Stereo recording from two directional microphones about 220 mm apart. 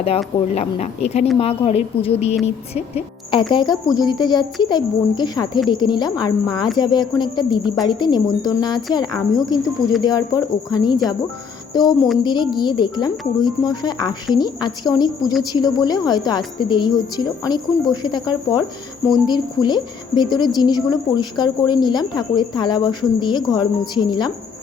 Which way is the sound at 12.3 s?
20° left (ahead or behind).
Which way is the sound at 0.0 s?
25° left (ahead or behind).